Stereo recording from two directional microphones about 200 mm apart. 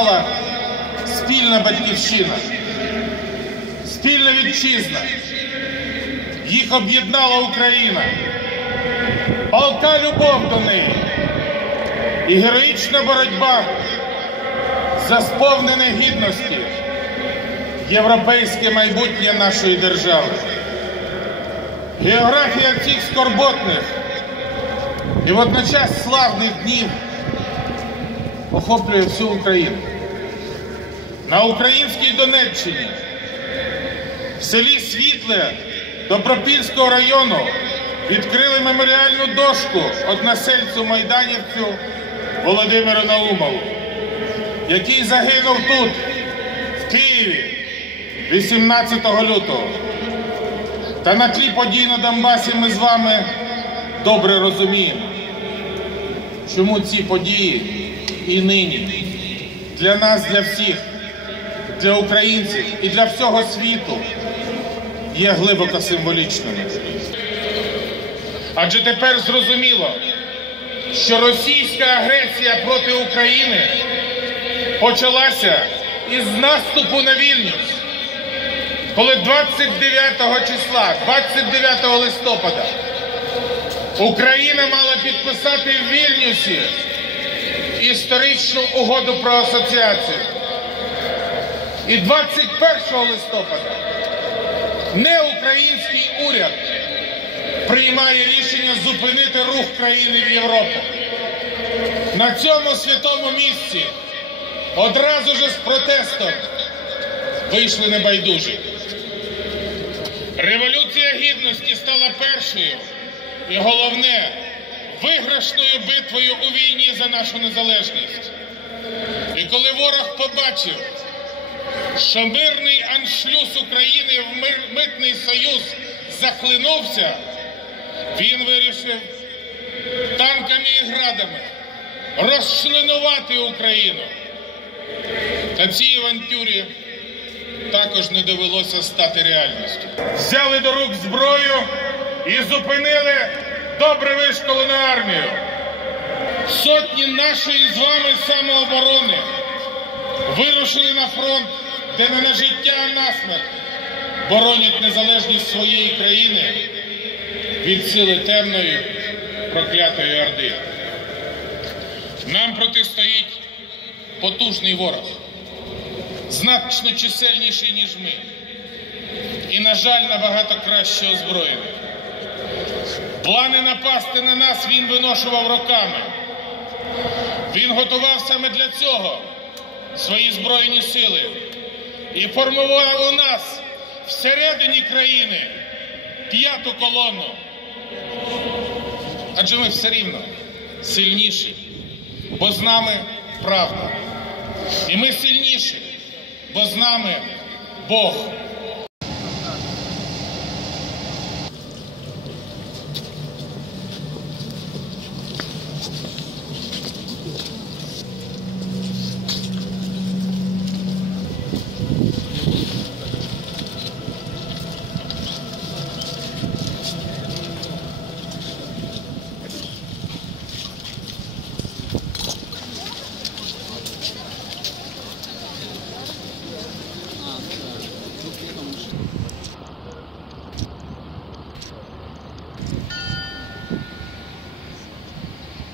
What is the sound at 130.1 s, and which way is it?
Speech, 30° left (ahead or behind).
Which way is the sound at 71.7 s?
15° left (ahead or behind).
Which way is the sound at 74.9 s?
Centre (ahead or behind).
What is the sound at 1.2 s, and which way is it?
A man's voice, 25° left (ahead or behind).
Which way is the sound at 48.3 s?
20° left (ahead or behind).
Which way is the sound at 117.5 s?
25° left (ahead or behind).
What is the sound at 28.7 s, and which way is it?
A man's voice, 25° left (ahead or behind).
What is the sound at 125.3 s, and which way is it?
Speech, 30° left (ahead or behind).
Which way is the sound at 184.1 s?
15° left (ahead or behind).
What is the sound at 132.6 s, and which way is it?
A man's voice, 40° left (ahead or behind).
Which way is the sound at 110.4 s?
40° left (ahead or behind).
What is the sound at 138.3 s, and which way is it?
A man's voice, 45° left (ahead or behind).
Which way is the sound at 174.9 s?
15° left (ahead or behind).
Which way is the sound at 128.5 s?
30° left (ahead or behind).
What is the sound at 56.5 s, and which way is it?
A man's voice, 25° left (ahead or behind).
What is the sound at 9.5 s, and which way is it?
A man's voice, 20° left (ahead or behind).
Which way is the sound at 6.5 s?
25° left (ahead or behind).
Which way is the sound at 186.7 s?
15° left (ahead or behind).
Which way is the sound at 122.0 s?
25° left (ahead or behind).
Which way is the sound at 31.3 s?
20° left (ahead or behind).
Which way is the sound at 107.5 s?
30° left (ahead or behind).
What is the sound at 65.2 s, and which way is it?
A man's voice, 25° left (ahead or behind).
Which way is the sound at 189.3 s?
15° left (ahead or behind).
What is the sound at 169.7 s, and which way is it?
A man's voice, 15° left (ahead or behind).